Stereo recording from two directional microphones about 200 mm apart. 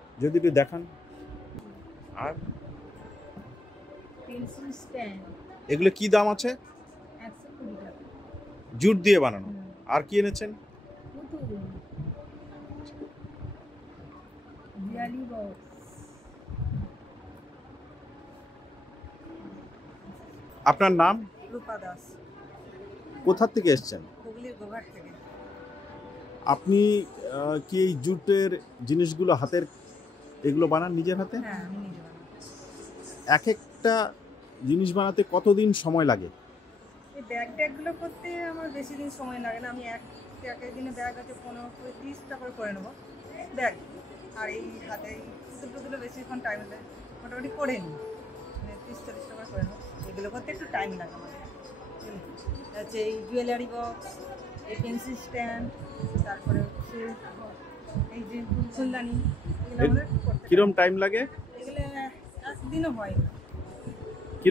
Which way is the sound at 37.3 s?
5° left (ahead or behind).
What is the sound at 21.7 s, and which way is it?
Speech, centre (ahead or behind).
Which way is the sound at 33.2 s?
20° left (ahead or behind).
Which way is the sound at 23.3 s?
20° left (ahead or behind).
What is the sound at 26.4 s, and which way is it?
A man's voice, 20° left (ahead or behind).